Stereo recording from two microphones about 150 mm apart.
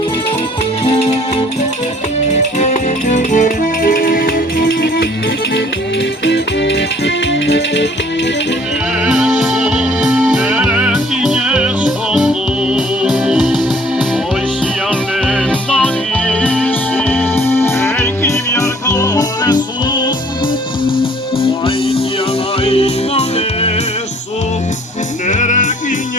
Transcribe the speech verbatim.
Nerekinje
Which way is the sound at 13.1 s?
5° right (ahead or behind).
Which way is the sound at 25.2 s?
55° left (ahead or behind).